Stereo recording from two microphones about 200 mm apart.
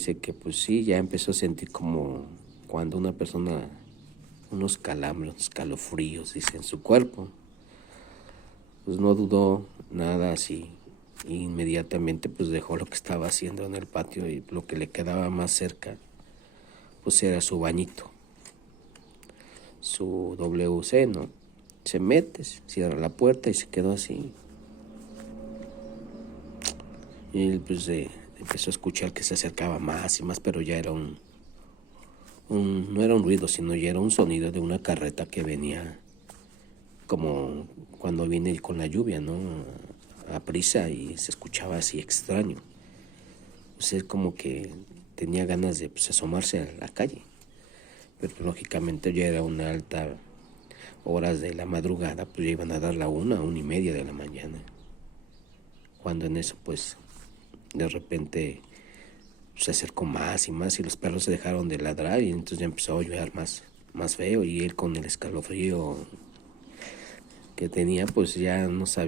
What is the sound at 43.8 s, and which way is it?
Speech, 35° right (ahead or behind).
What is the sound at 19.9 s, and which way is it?
Speech, 35° right (ahead or behind).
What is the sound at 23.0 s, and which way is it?
Speech, 40° right (ahead or behind).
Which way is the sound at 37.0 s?
35° right (ahead or behind).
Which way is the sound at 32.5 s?
35° right (ahead or behind).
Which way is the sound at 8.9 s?
35° right (ahead or behind).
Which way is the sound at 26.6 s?
35° right (ahead or behind).